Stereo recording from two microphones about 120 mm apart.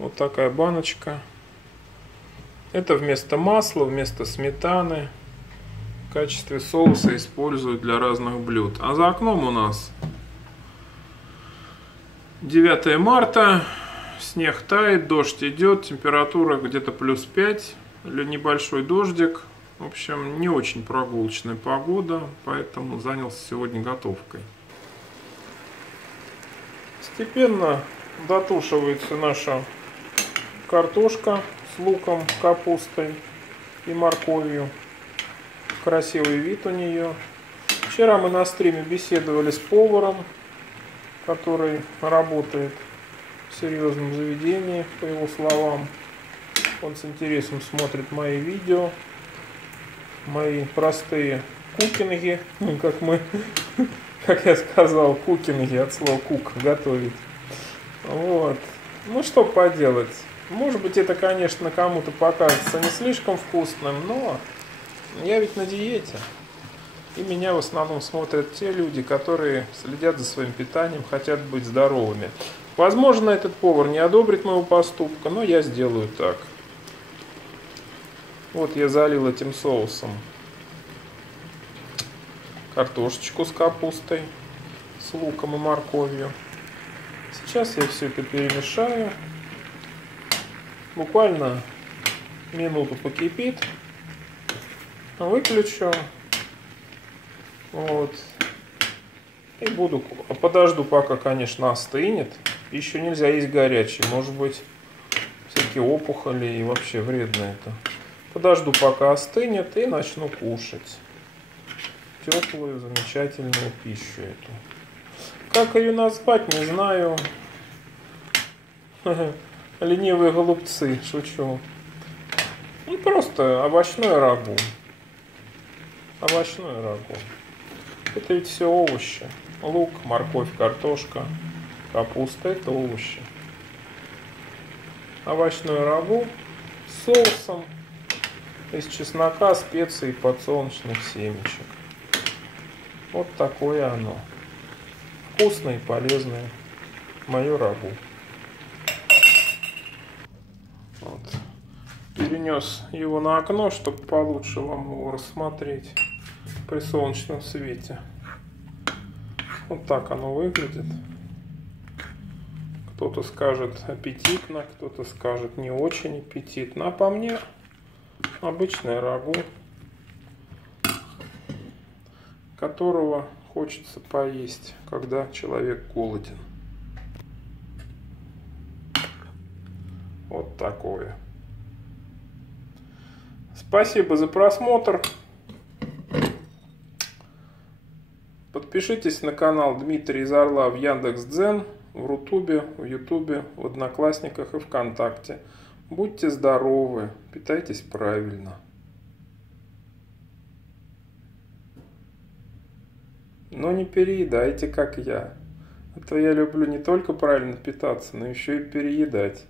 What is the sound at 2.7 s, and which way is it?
Speech, 5° right (ahead or behind).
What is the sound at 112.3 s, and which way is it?
Speech, 10° right (ahead or behind).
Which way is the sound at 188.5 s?
10° left (ahead or behind).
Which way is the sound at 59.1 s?
5° left (ahead or behind).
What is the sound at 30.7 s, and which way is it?
Speech, 5° left (ahead or behind).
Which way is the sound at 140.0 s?
10° right (ahead or behind).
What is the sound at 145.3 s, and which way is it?
Speech, 5° right (ahead or behind).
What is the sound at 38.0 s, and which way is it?
Speech, 5° left (ahead or behind).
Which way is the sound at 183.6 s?
5° left (ahead or behind).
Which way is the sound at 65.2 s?
Centre (ahead or behind).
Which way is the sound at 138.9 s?
Centre (ahead or behind).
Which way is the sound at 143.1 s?
10° right (ahead or behind).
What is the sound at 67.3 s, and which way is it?
Speech, 5° left (ahead or behind).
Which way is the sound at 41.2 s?
Centre (ahead or behind).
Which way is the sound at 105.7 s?
5° right (ahead or behind).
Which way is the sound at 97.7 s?
Centre (ahead or behind).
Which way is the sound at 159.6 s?
5° left (ahead or behind).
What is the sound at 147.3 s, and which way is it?
Speech, 10° right (ahead or behind).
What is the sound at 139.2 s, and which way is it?
Speech, 10° right (ahead or behind).